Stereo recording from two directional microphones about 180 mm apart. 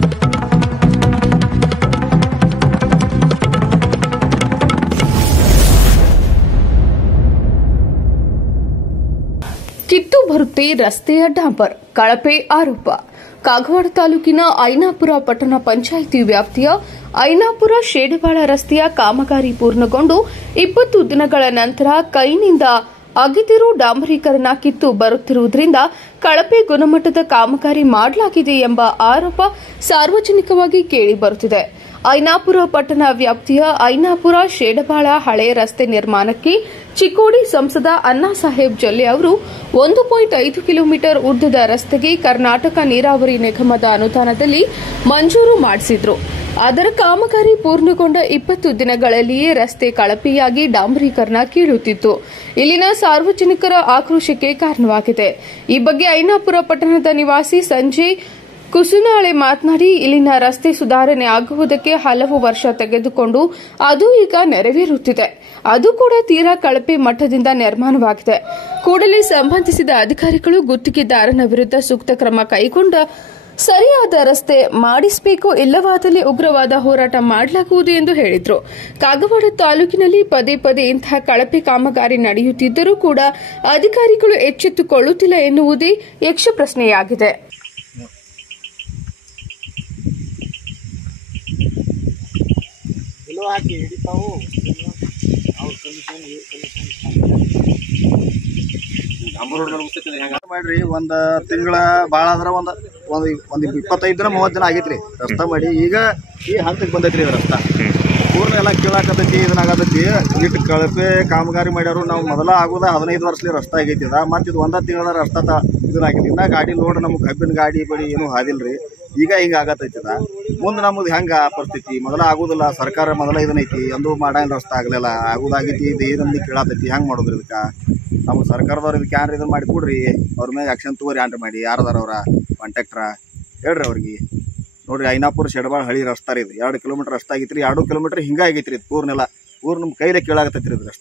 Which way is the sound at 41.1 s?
5° left (ahead or behind).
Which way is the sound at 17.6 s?
40° right (ahead or behind).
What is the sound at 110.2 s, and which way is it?
Speech, 15° right (ahead or behind).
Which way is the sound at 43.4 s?
30° left (ahead or behind).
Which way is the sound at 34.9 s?
10° left (ahead or behind).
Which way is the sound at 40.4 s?
35° right (ahead or behind).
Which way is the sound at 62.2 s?
10° left (ahead or behind).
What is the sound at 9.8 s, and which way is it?
A woman's voice, 20° left (ahead or behind).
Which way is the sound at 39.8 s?
25° left (ahead or behind).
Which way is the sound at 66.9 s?
15° left (ahead or behind).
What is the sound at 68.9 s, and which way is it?
A woman's voice, 35° left (ahead or behind).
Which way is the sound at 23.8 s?
15° left (ahead or behind).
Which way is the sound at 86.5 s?
15° left (ahead or behind).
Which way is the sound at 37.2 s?
15° left (ahead or behind).